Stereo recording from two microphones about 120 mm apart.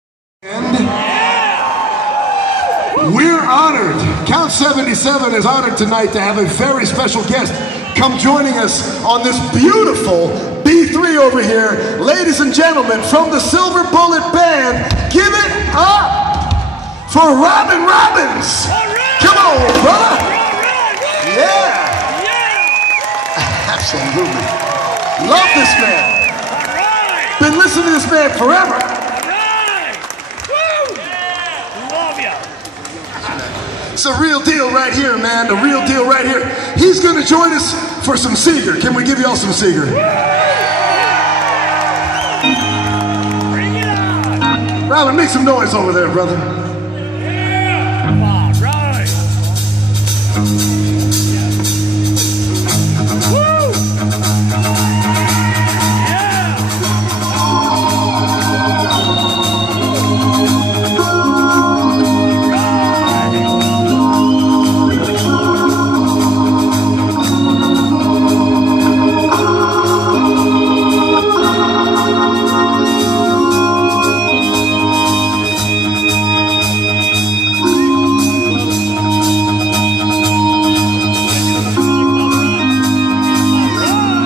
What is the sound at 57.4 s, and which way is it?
Organ, 35° right (ahead or behind).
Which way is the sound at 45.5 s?
40° right (ahead or behind).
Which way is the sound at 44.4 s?
40° right (ahead or behind).